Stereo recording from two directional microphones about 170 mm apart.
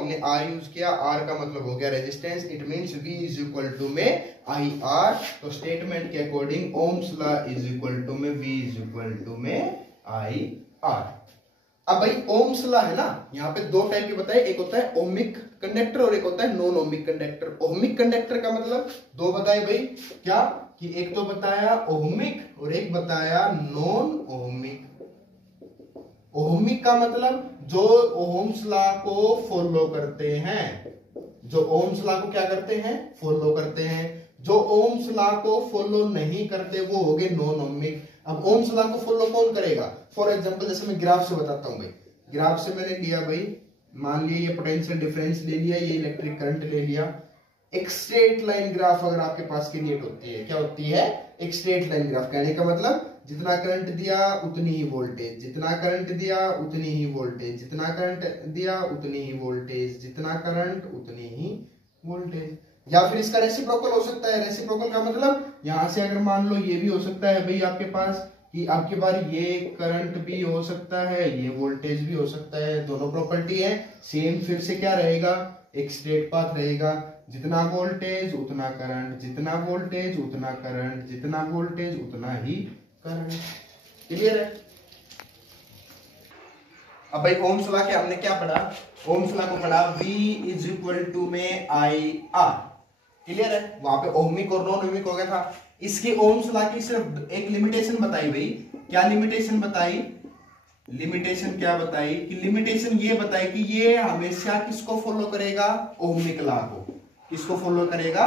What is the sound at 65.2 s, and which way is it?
Speech, 15° right (ahead or behind).